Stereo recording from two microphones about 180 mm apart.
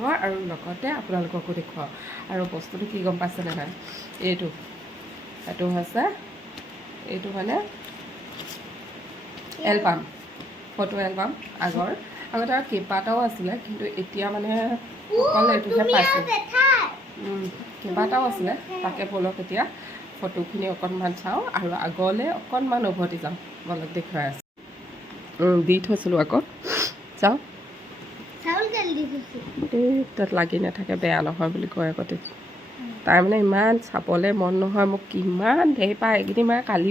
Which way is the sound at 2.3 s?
15° right (ahead or behind).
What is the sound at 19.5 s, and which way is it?
Speech, 10° right (ahead or behind).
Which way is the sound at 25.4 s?
15° right (ahead or behind).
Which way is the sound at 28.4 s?
15° right (ahead or behind).